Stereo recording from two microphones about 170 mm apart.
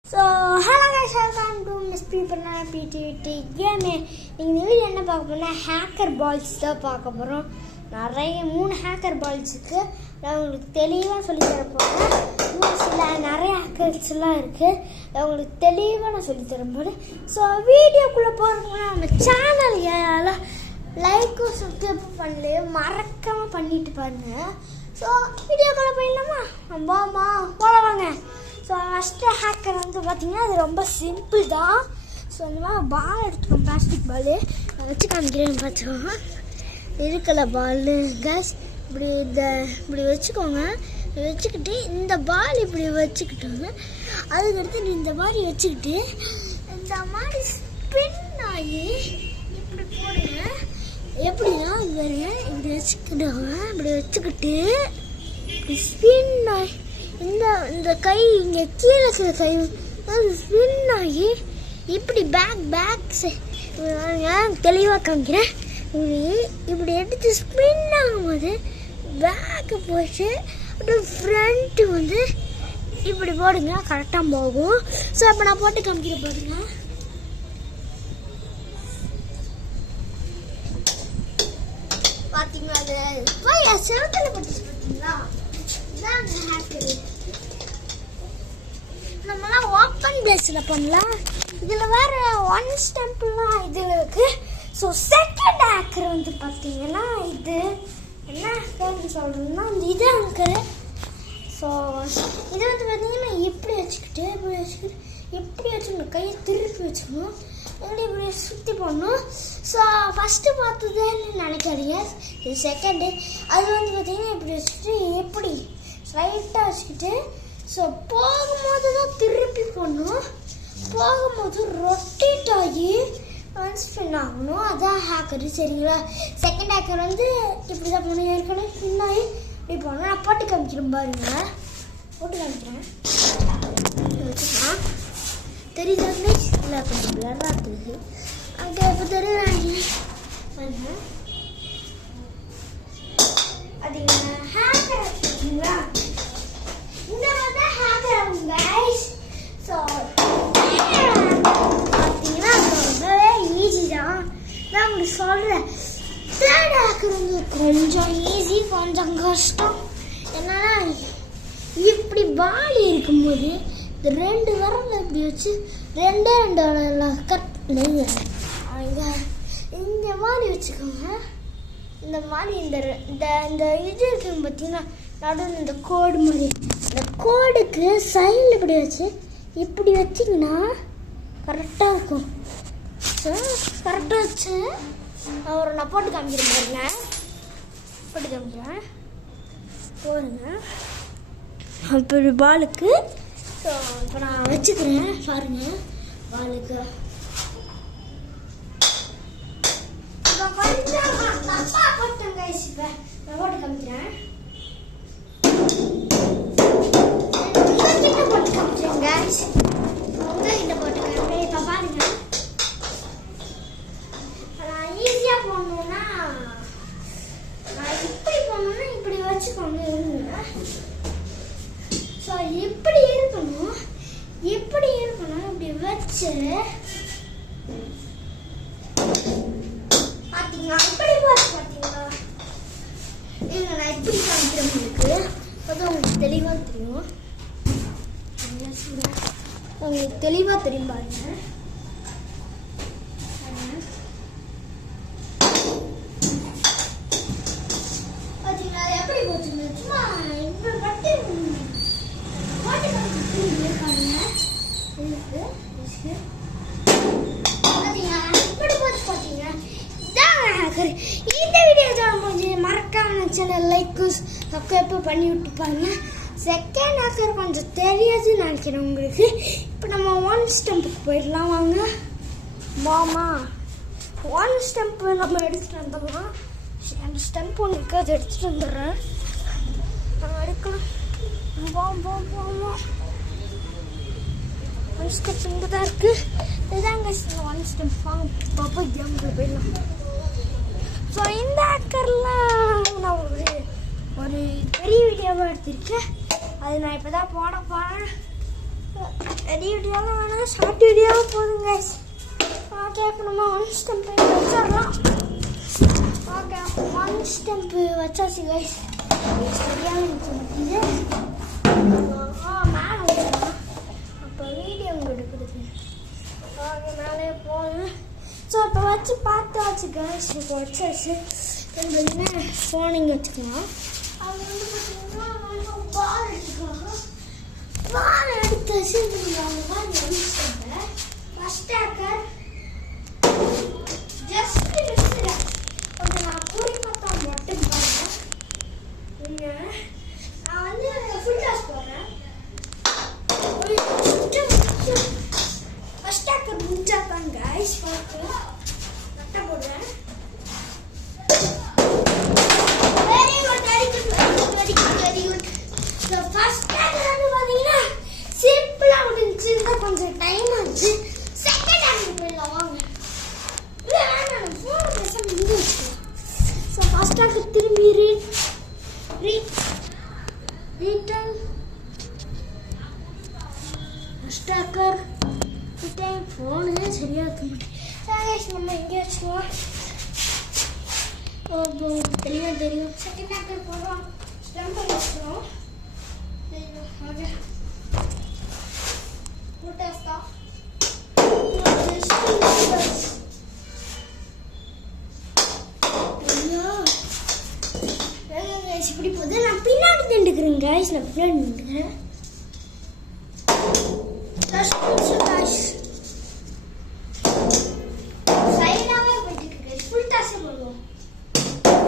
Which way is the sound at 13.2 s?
10° right (ahead or behind).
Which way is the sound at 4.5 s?
15° right (ahead or behind).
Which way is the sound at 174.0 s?
Centre (ahead or behind).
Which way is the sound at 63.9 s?
5° right (ahead or behind).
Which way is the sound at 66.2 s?
10° left (ahead or behind).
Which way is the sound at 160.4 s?
25° right (ahead or behind).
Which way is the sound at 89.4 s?
10° right (ahead or behind).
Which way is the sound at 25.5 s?
20° right (ahead or behind).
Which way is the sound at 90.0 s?
30° right (ahead or behind).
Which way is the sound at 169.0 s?
15° right (ahead or behind).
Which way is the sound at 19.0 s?
Centre (ahead or behind).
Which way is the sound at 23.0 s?
10° right (ahead or behind).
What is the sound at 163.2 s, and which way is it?
A child's voice, 30° right (ahead or behind).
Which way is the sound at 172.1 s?
15° right (ahead or behind).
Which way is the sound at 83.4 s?
25° right (ahead or behind).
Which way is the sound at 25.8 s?
10° right (ahead or behind).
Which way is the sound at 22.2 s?
15° right (ahead or behind).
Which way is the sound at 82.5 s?
20° right (ahead or behind).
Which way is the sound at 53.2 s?
10° right (ahead or behind).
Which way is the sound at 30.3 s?
15° right (ahead or behind).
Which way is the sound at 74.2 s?
20° right (ahead or behind).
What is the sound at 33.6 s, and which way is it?
A child's voice, 15° right (ahead or behind).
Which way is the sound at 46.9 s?
10° right (ahead or behind).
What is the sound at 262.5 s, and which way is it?
A child's voice, 15° right (ahead or behind).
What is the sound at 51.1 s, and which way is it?
A child's voice, 25° right (ahead or behind).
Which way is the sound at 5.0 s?
Centre (ahead or behind).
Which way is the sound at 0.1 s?
10° right (ahead or behind).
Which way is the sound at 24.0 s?
15° right (ahead or behind).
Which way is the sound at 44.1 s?
20° right (ahead or behind).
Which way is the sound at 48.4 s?
Centre (ahead or behind).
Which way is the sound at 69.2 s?
Centre (ahead or behind).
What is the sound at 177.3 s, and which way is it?
A child's voice, 20° left (ahead or behind).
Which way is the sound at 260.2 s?
10° right (ahead or behind).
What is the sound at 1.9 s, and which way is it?
A child's voice, 15° right (ahead or behind).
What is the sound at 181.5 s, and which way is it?
A child's voice, 30° left (ahead or behind).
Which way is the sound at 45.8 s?
35° right (ahead or behind).